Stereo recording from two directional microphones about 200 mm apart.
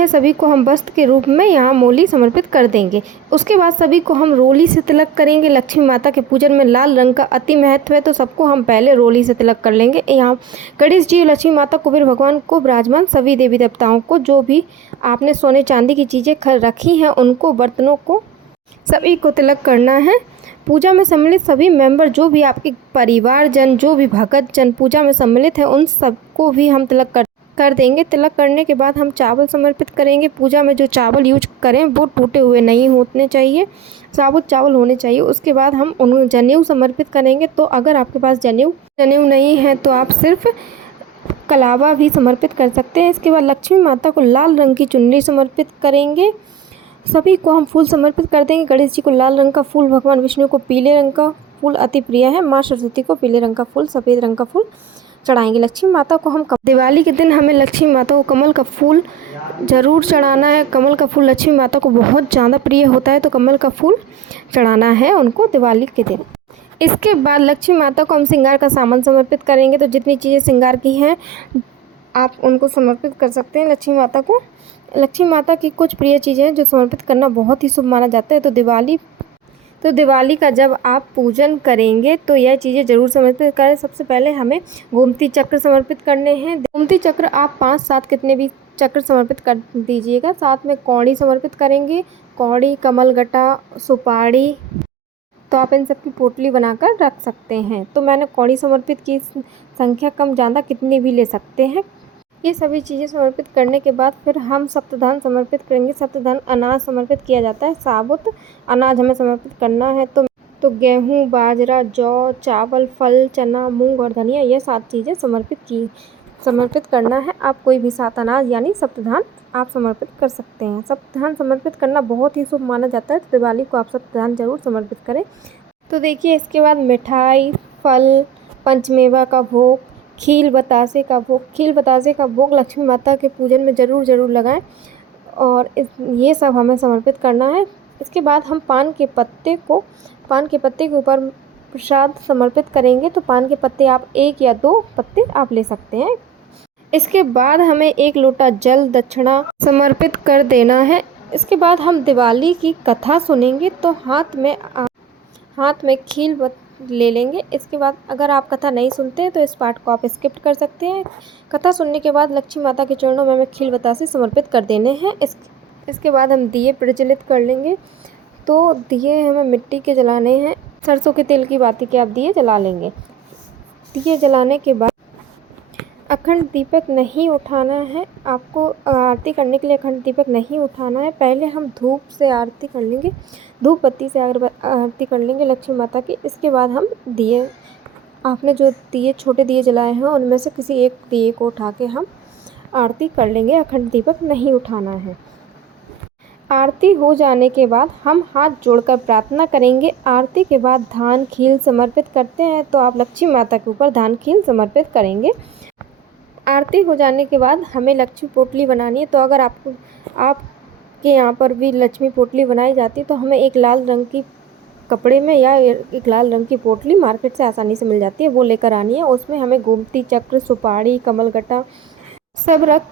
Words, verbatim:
सभी को हम वस्त्र के रूप में यहाँ मोली समर्पित कर देंगे। उसके बाद सभी को हम रोली से तिलक करेंगे। लक्ष्मी माता के पूजन में लाल रंग का अति महत्व है, तो सबको हम पहले रोली से तिलक कर लेंगे। यहाँ गणेश जी, लक्ष्मी माता, कुबेर भगवान को विराजमान सभी देवी देवताओं को, जो भी आपने सोने चांदी की चीज़ें रखी हैं उनको, बर्तनों को, सभी को तिलक करना है। पूजा में सम्मिलित सभी मेंबर, जो भी आपके परिवारजन, जो भी भगत जन पूजा में सम्मिलित है, उन सबको भी हम तिलक कर कर देंगे। तिलक करने के बाद हम चावल समर्पित करेंगे। पूजा में जो चावल यूज करें वो टूटे हुए नहीं होने चाहिए, साबुत चावल होने चाहिए। उसके बाद हम उन जनेऊ समर्पित करेंगे। तो अगर आपके पास जनेऊ जनेऊ नहीं है तो आप सिर्फ कलावा भी समर्पित कर सकते हैं। इसके बाद लक्ष्मी माता को लाल रंग की चुनरी समर्पित करेंगे। सभी को हम फूल समर्पित कर देंगे। गणेश जी को लाल रंग का फूल, भगवान विष्णु को पीले रंग का फूल अति प्रिय है, माँ सरस्वती को पीले रंग का फूल, सफ़ेद रंग का फूल चढ़ाएंगे। लक्ष्मी माता को हम दिवाली के दिन हमें लक्ष्मी माता को कमल का फूल ज़रूर चढ़ाना है। कमल का फूल लक्ष्मी माता को बहुत ज़्यादा प्रिय होता है, तो कमल का फूल चढ़ाना है उनको दिवाली के दिन। इसके बाद लक्ष्मी माता को हम श्रृंगार का सामान समर्पित करेंगे। तो जितनी चीज़ें श्रृंगार की हैं आप उनको समर्पित कर सकते हैं लक्ष्मी माता को। लक्ष्मी माता की कुछ प्रिय चीज़ें हैं जो समर्पित करना बहुत ही शुभ माना जाता है। तो दिवाली तो दिवाली का जब आप पूजन करेंगे तो यह चीज़ें ज़रूर समर्पित करें। सबसे पहले हमें गोमती चक्र समर्पित करने हैं। गोमती चक्र आप पाँच सात कितने भी चक्र समर्पित कर दीजिएगा। साथ में कौड़ी समर्पित करेंगे। कौड़ी, कमलगटा, सुपारी, तो आप इन सब की पोटली बनाकर रख सकते हैं। तो मैंने कौड़ी समर्पित की, संख्या कम ज़्यादा कितनी भी ले सकते हैं। ये सभी चीज़ें समर्पित करने के बाद फिर हम सप्तधान समर्पित करेंगे। सप्तधान अनाज समर्पित किया जाता है, साबुत अनाज हमें समर्पित करना है। तो तो गेहूँ, बाजरा, जौ, चावल, फल, चना, मूंग और धनिया, ये सात चीज़ें समर्पित की समर्पित करना है। आप कोई भी सात अनाज यानी सप्तधान आप समर्पित कर सकते हैं। सप्तधान समर्पित करना बहुत ही शुभ माना जाता है, तो दिवाली को आप सप्तधान जरूर समर्पित करें। तो देखिए इसके बाद मिठाई, फल, पंचमेवा का भोग, खील बतासे का भोग खील बतासे का भोग लक्ष्मी माता के पूजन में ज़रूर ज़रूर लगाएं और इस ये सब हमें समर्पित करना है। इसके बाद हम पान के पत्ते को पान के पत्ते के ऊपर प्रसाद समर्पित करेंगे। तो पान के पत्ते आप एक या दो पत्ते आप ले सकते हैं। इसके बाद हमें एक लोटा जल दक्षिणा समर्पित कर देना है। इसके बाद हम दिवाली की कथा सुनेंगे। तो हाथ में हाथ में खील ले लेंगे। इसके बाद अगर आप कथा नहीं सुनते तो इस पार्ट को आप स्किप कर सकते हैं। कथा सुनने के बाद लक्ष्मी माता के चरणों में हमें खील बतासे समर्पित कर देने हैं। इस इसके बाद हम दिए प्रज्वलित कर लेंगे। तो दिए हमें मिट्टी के जलाने हैं। सरसों के तेल की बाती के आप दिए जला लेंगे। दिए जलाने के बाद अखंड दीपक नहीं उठाना है। आपको आरती करने के लिए अखंड दीपक नहीं उठाना है। पहले हम धूप से आरती कर लेंगे, धूप बत्ती से आरती कर लेंगे लक्ष्मी माता की। इसके बाद हम दिए, आपने जो दिए छोटे दिए जलाए हैं उनमें से किसी एक दिए को उठा के हम आरती कर लेंगे। अखंड दीपक नहीं उठाना है। आरती हो जाने के बाद हम हाथ जोड़कर प्रार्थना करेंगे। आरती के बाद धान खील समर्पित करते हैं, तो आप लक्ष्मी माता के ऊपर धान खील समर्पित करेंगे। आरती हो जाने के बाद हमें लक्ष्मी पोटली बनानी है। तो अगर आपको आपके यहाँ पर भी लक्ष्मी पोटली बनाई जाती है तो हमें एक लाल रंग की कपड़े में या एक लाल रंग की पोटली मार्केट से आसानी से मिल जाती है, वो लेकर आनी है। उसमें हमें गोमती चक्र, सुपारी, कमलगट्टा सब रख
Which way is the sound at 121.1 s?
10° right (ahead or behind).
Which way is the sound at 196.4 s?
40° right (ahead or behind).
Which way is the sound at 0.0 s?
40° right (ahead or behind).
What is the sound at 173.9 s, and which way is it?
A woman's voice, 30° right (ahead or behind).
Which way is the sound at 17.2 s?
25° right (ahead or behind).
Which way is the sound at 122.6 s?
5° right (ahead or behind).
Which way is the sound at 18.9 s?
40° right (ahead or behind).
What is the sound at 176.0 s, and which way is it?
A woman's voice, 40° right (ahead or behind).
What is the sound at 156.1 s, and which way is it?
Speech, 25° right (ahead or behind).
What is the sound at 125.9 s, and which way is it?
Speech, 40° right (ahead or behind).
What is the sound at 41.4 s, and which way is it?
A woman's voice, 35° right (ahead or behind).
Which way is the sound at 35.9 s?
30° right (ahead or behind).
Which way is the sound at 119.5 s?
25° right (ahead or behind).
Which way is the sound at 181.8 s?
20° right (ahead or behind).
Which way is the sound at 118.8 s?
10° right (ahead or behind).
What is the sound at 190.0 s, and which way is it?
A woman's voice, 15° right (ahead or behind).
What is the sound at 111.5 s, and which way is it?
A woman's voice, 40° right (ahead or behind).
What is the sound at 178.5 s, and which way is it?
Speech, 30° right (ahead or behind).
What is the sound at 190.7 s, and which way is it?
Speech, centre (ahead or behind).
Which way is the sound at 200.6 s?
40° right (ahead or behind).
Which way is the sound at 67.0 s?
45° right (ahead or behind).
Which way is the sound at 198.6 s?
40° right (ahead or behind).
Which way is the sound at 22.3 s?
40° right (ahead or behind).